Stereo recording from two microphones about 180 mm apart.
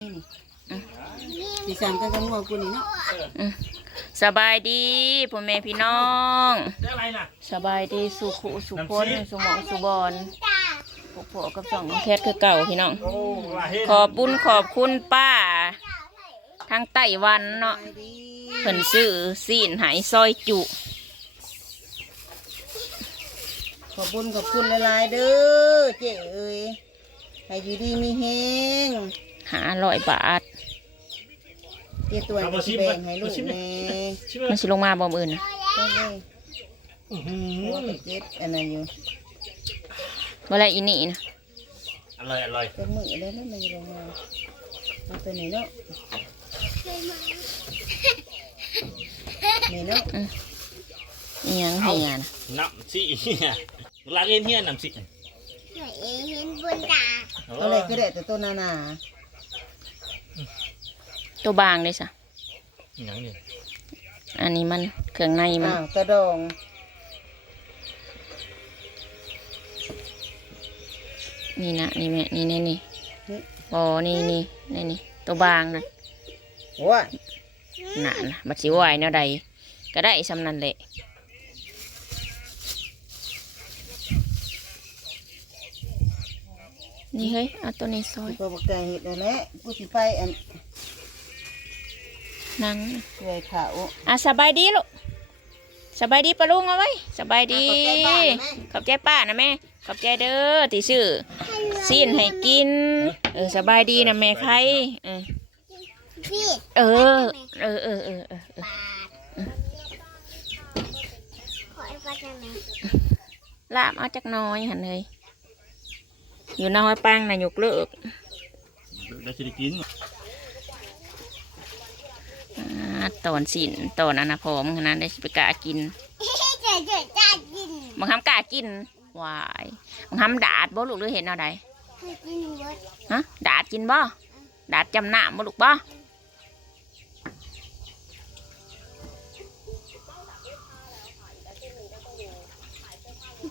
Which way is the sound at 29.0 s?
10° right (ahead or behind).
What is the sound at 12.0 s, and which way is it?
Speech, 40° right (ahead or behind).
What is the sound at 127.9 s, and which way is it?
Speech, 5° right (ahead or behind).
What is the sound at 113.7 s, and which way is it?
A child's voice, 15° right (ahead or behind).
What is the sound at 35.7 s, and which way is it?
Speech, 35° right (ahead or behind).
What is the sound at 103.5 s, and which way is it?
Speech, 50° right (ahead or behind).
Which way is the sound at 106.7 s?
45° right (ahead or behind).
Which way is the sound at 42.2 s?
30° right (ahead or behind).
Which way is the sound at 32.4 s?
40° right (ahead or behind).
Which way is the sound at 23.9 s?
40° right (ahead or behind).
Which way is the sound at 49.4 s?
65° right (ahead or behind).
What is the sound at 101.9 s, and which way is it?
A child's voice, 30° right (ahead or behind).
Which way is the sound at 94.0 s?
30° right (ahead or behind).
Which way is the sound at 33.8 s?
45° right (ahead or behind).